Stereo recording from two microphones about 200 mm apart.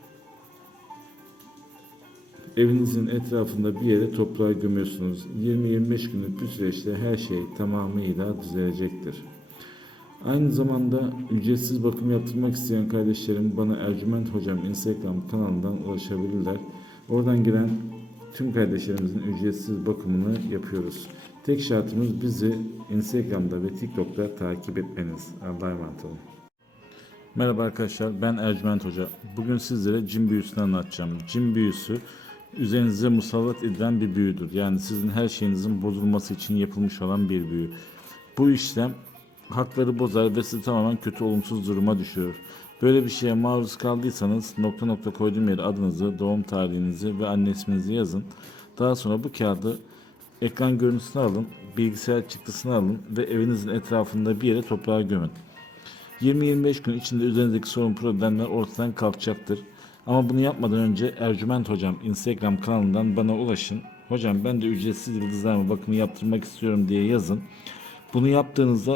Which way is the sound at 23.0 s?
15° right (ahead or behind).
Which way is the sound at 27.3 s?
15° left (ahead or behind).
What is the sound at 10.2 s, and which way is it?
A man's voice, 25° right (ahead or behind).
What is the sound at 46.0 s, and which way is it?
A man's voice, 20° left (ahead or behind).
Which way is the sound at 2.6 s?
20° right (ahead or behind).